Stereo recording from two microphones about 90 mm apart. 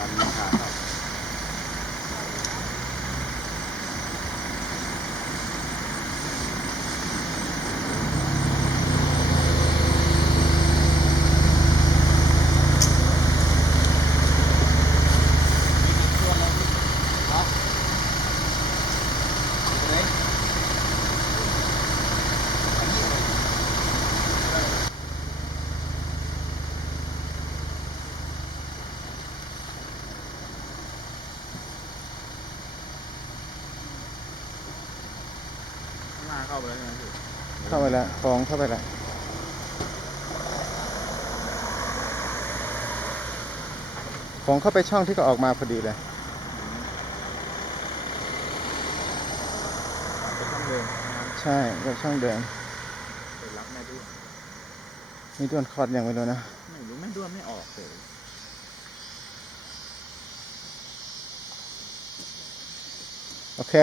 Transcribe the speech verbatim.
เข้าไปแล้วเข้าไปแล้วคลองเข้าไปแล้วคลองเข้าไปช่องที่ก็ออกมาพอดีเลยเป็นช่องเดิมใช่เป็นช่องเดิมไปรับแม่ด้วนมีด้วนคลอดยังไม่รู้นะไม่รู้แม่ด้วนไม่ออกเลยโอเค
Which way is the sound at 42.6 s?
25° left (ahead or behind).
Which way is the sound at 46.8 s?
60° left (ahead or behind).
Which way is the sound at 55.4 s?
5° left (ahead or behind).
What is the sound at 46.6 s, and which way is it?
Vehicle, 50° left (ahead or behind).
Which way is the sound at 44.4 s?
5° left (ahead or behind).